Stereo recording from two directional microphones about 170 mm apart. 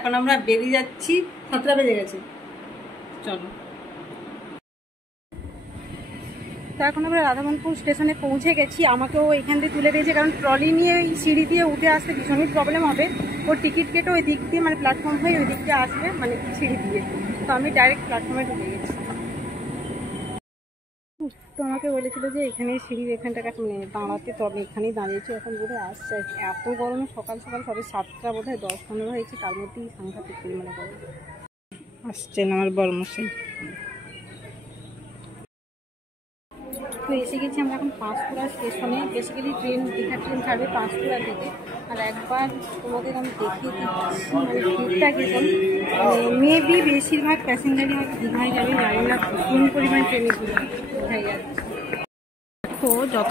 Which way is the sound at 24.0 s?
20° right (ahead or behind).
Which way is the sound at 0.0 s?
Centre (ahead or behind).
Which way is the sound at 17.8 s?
20° right (ahead or behind).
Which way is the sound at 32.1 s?
5° right (ahead or behind).